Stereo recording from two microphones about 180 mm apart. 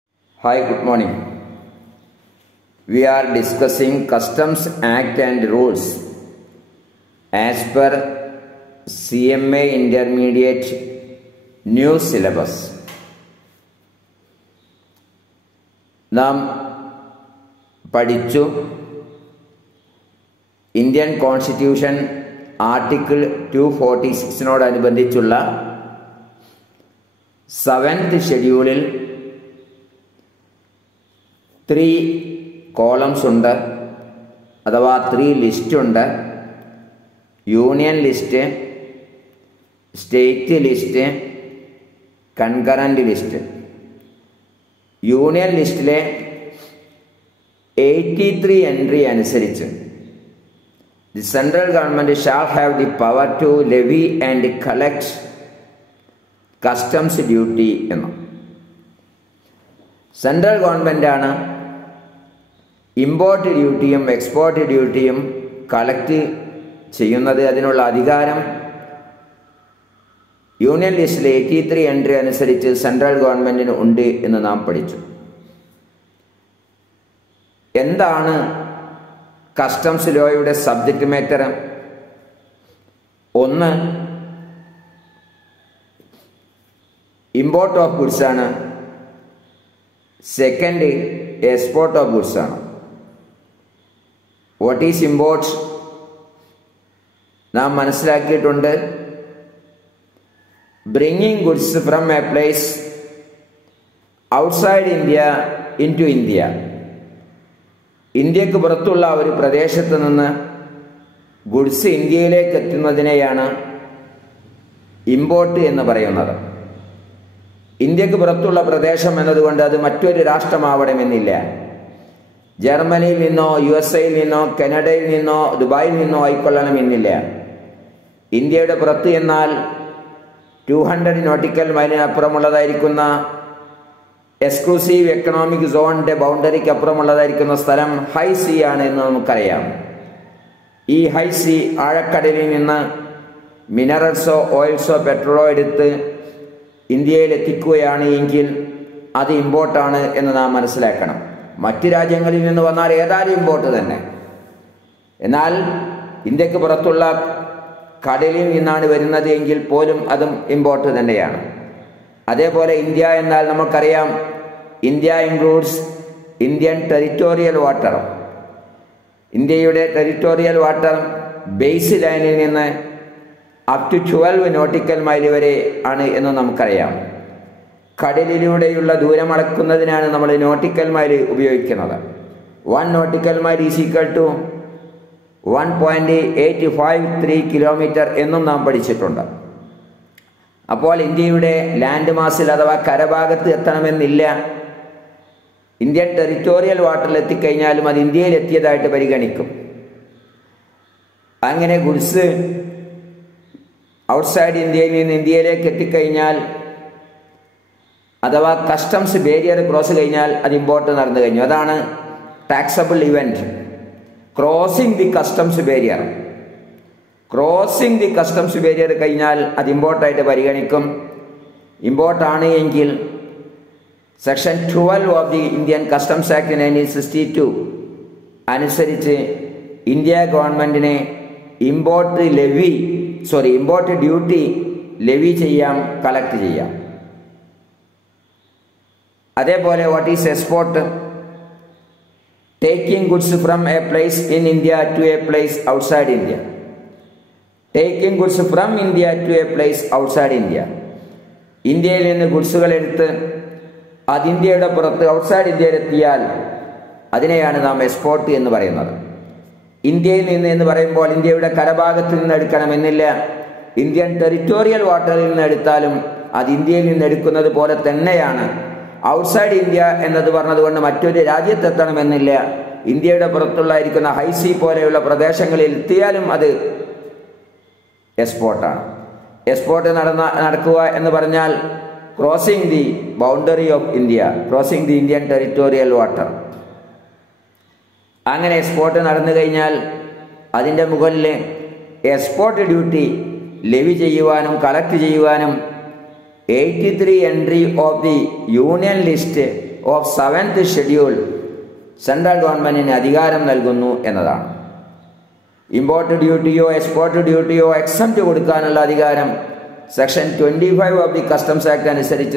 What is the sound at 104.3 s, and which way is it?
A man's voice, 15° left (ahead or behind).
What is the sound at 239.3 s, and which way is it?
A man's voice, 15° left (ahead or behind).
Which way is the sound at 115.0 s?
20° left (ahead or behind).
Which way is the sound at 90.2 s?
15° left (ahead or behind).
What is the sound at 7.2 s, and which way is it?
Speech, 15° left (ahead or behind).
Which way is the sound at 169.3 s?
15° left (ahead or behind).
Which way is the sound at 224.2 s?
20° left (ahead or behind).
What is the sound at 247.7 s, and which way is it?
A man's voice, 25° left (ahead or behind).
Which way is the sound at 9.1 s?
20° left (ahead or behind).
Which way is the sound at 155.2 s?
20° left (ahead or behind).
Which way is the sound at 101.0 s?
20° left (ahead or behind).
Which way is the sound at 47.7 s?
15° left (ahead or behind).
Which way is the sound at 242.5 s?
25° left (ahead or behind).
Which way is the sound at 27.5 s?
20° left (ahead or behind).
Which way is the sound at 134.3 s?
20° left (ahead or behind).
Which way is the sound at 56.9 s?
20° left (ahead or behind).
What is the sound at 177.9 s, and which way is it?
A man's voice, 20° left (ahead or behind).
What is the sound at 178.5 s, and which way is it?
A man's voice, 25° left (ahead or behind).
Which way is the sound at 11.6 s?
20° left (ahead or behind).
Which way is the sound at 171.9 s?
20° left (ahead or behind).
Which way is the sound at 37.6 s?
20° left (ahead or behind).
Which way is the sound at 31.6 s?
25° left (ahead or behind).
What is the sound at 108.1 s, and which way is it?
A man's voice, 20° left (ahead or behind).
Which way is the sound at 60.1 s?
20° left (ahead or behind).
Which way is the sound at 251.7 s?
25° left (ahead or behind).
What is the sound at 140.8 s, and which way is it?
A man's voice, 20° left (ahead or behind).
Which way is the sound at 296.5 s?
20° left (ahead or behind).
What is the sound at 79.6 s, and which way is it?
A man's voice, 15° left (ahead or behind).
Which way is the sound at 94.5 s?
15° left (ahead or behind).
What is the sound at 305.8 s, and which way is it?
A man's voice, 20° left (ahead or behind).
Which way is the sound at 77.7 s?
15° left (ahead or behind).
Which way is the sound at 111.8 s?
20° left (ahead or behind).